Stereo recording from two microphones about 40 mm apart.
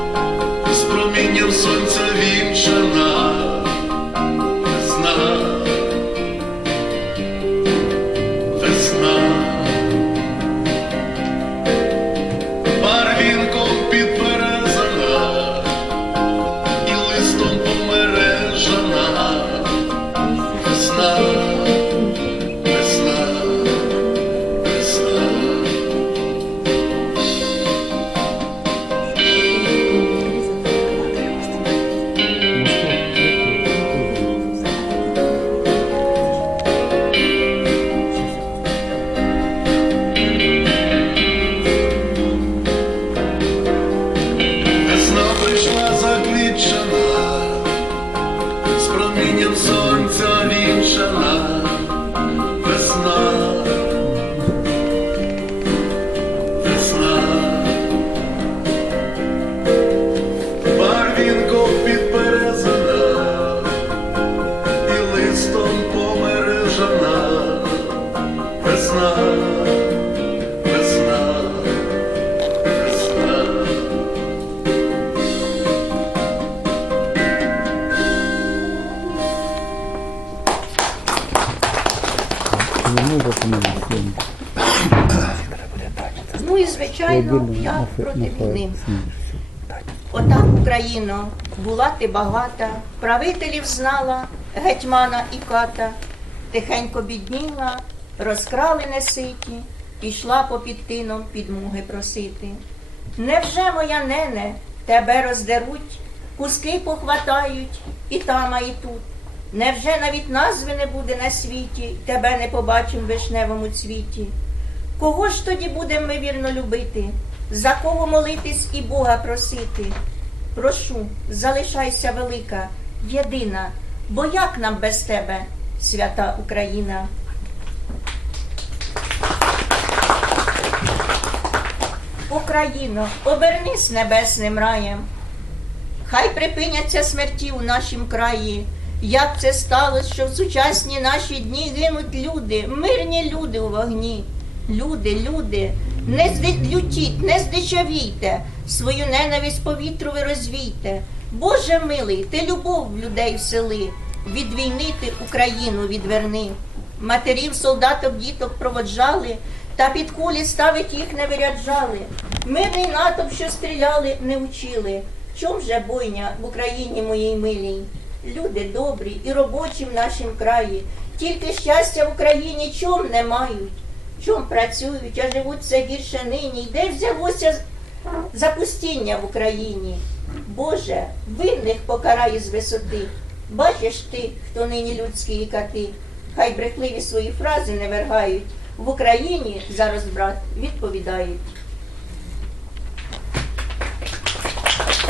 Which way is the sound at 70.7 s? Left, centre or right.
Right.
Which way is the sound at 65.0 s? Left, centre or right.
Right.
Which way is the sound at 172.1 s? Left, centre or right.
Left.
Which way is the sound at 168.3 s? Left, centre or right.
Centre.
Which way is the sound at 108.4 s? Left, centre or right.
Left.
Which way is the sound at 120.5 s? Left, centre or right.
Left.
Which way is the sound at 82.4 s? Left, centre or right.
Left.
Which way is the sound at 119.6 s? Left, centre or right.
Left.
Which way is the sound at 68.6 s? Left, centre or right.
Right.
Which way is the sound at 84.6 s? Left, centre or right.
Left.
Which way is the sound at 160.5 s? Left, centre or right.
Left.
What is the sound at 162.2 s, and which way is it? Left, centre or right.
A child's voice, left.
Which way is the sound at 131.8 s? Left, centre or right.
Left.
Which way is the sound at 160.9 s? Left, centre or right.
Left.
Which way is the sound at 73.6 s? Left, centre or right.
Right.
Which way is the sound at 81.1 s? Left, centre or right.
Left.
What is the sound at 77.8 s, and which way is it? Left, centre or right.
Music, right.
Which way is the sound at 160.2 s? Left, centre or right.
Centre.